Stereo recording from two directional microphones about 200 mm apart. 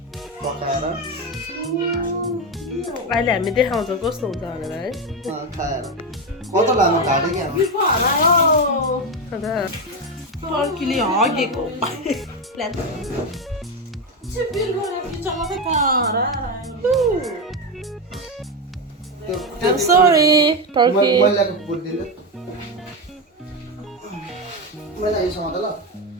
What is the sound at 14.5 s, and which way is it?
Music, centre (ahead or behind).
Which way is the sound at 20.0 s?
20° right (ahead or behind).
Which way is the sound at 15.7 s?
40° right (ahead or behind).